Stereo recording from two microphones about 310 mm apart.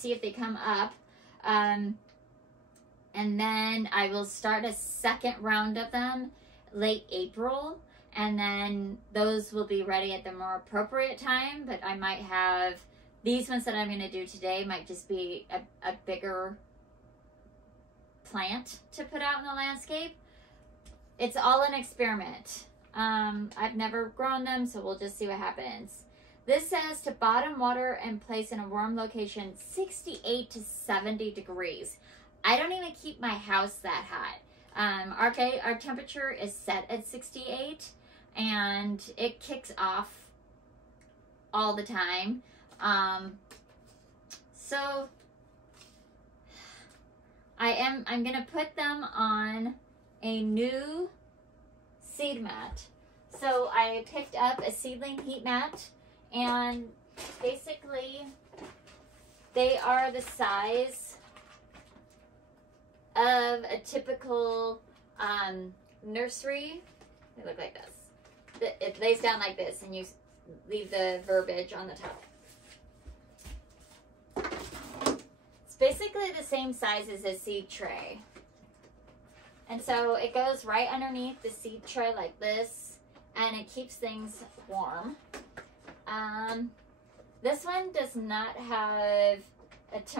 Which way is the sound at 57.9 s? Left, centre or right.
Left.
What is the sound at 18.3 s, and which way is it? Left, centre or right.
A woman's voice, centre.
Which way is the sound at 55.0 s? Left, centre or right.
Centre.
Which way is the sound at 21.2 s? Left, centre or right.
Centre.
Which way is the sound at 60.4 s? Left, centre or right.
Centre.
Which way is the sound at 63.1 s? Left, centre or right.
Centre.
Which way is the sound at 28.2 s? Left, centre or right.
Centre.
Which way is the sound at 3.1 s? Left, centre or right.
Centre.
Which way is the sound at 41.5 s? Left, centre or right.
Centre.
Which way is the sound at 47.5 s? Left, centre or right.
Centre.